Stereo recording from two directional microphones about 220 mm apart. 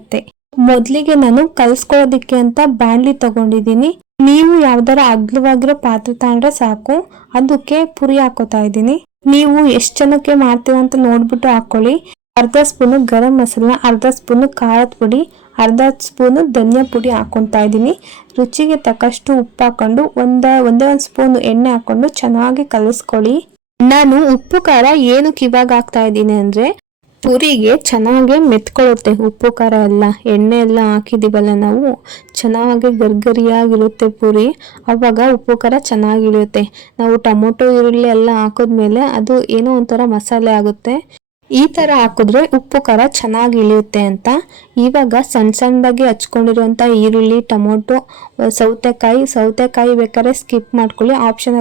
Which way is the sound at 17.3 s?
35° right (ahead or behind).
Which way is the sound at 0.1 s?
40° right (ahead or behind).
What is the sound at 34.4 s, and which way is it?
Speech, 40° right (ahead or behind).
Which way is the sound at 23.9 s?
45° right (ahead or behind).